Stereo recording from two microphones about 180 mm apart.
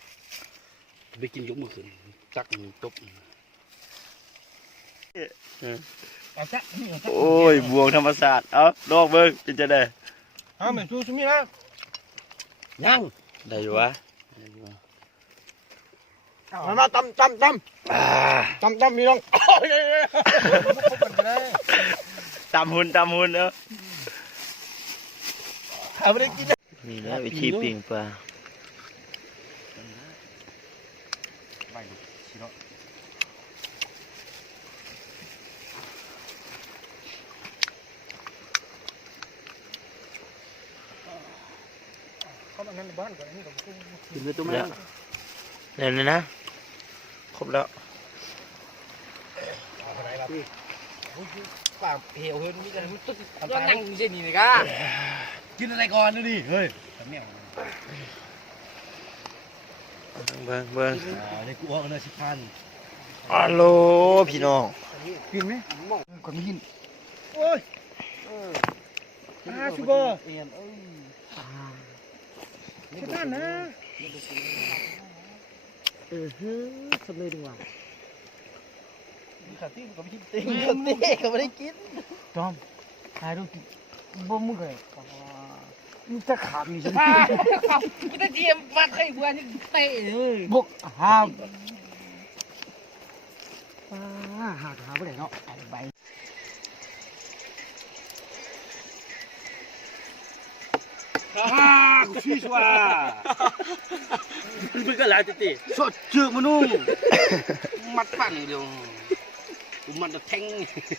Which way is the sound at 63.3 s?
Centre (ahead or behind).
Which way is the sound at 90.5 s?
20° right (ahead or behind).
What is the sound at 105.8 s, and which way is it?
A man's voice, 5° left (ahead or behind).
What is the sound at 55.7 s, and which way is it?
A man's voice, 60° right (ahead or behind).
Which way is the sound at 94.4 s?
10° right (ahead or behind).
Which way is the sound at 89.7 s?
55° right (ahead or behind).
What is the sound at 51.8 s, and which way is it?
Speech, 40° right (ahead or behind).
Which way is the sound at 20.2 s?
10° left (ahead or behind).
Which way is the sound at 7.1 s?
15° left (ahead or behind).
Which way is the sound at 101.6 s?
35° right (ahead or behind).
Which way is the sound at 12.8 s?
35° left (ahead or behind).